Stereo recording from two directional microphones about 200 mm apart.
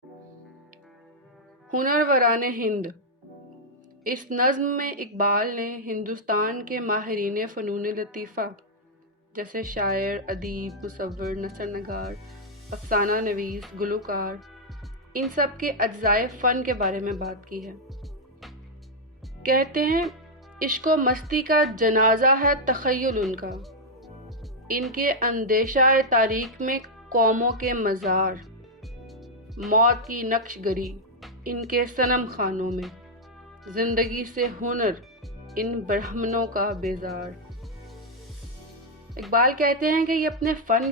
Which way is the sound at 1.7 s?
45° right (ahead or behind).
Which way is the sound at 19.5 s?
45° right (ahead or behind).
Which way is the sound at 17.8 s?
Centre (ahead or behind).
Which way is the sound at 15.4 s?
45° right (ahead or behind).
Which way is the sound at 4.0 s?
45° right (ahead or behind).